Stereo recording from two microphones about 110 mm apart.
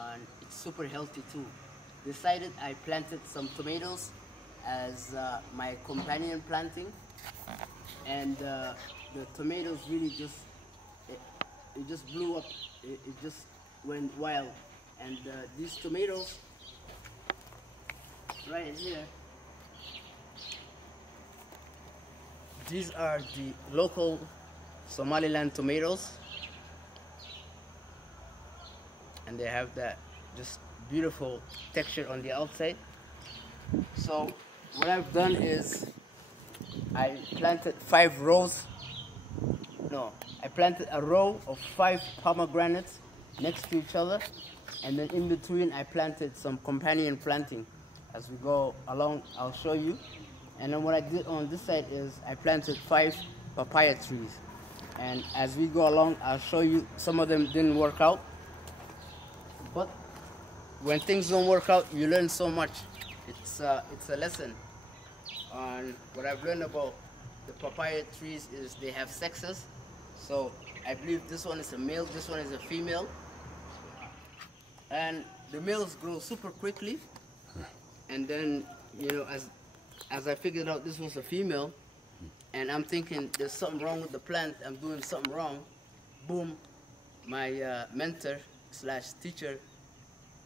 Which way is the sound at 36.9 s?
25° left (ahead or behind).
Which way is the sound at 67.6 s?
5° right (ahead or behind).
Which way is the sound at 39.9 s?
20° left (ahead or behind).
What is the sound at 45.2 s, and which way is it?
Speech, 25° left (ahead or behind).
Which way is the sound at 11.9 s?
25° left (ahead or behind).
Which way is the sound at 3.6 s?
25° left (ahead or behind).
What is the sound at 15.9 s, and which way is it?
Speech, 25° left (ahead or behind).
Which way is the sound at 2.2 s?
5° left (ahead or behind).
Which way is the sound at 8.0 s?
25° left (ahead or behind).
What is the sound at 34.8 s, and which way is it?
Speech, 15° left (ahead or behind).